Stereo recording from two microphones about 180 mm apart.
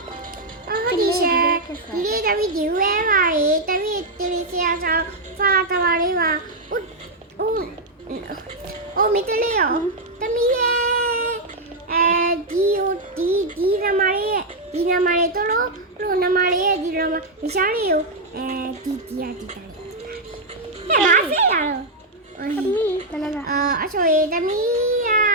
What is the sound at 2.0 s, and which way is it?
A child's voice, 55° right (ahead or behind).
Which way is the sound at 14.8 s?
50° right (ahead or behind).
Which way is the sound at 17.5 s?
55° right (ahead or behind).